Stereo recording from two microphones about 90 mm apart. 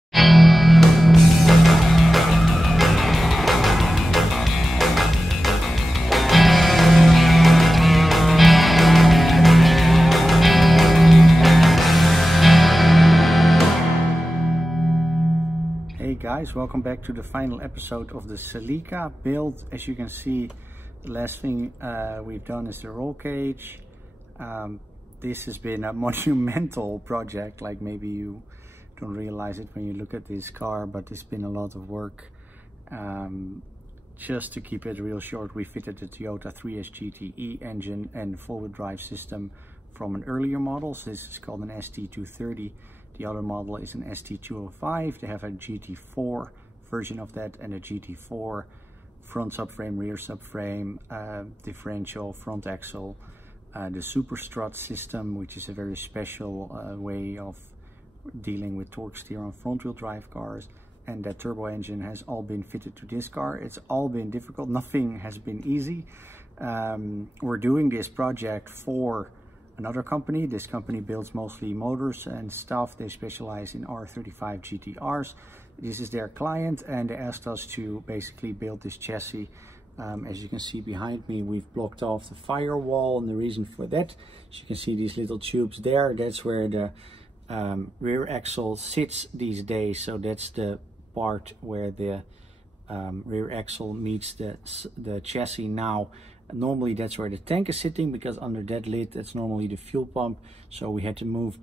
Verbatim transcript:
Hey guys, welcome back to the final episode of the Celica build. As you can see, the last thing uh, we've done is the roll cage. Um, this has been a monumental project, like maybe you don't realize it when you look at this car, but it's been a lot of work. Um, just to keep it real short, we fitted the Toyota three S G T E engine and four-wheel drive system from an earlier model. So this is called an S T two thirty. The other model is an S T two oh five. They have a G T four version of that and a G T four front subframe, rear subframe, uh, differential, front axle, uh, the Super Strut system, which is a very special uh, way of dealing with torque steer on front wheel drive cars, and that turbo engine has all been fitted to this car. It's all been difficult. Nothing has been easy. Um, we're doing this project for another company. This company builds mostly motors and stuff. They specialize in R thirty-five G T Rs. This is their client, and they asked us to basically build this chassis. Um, as you can see behind me, we've blocked off the firewall, and the reason for that, as you can see these little tubes there, that's where the um, rear axle sits these days. So that's the part where the um, rear axle meets the, the chassis now. Normally that's where the tank is sitting, because under that lid that's normally the fuel pump, so we had to move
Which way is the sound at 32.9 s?
25° right (ahead or behind).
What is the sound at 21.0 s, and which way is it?
Speech, 25° right (ahead or behind).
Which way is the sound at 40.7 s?
25° right (ahead or behind).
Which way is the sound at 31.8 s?
10° right (ahead or behind).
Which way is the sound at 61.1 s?
25° right (ahead or behind).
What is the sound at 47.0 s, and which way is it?
Speech, 25° right (ahead or behind).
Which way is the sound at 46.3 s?
10° left (ahead or behind).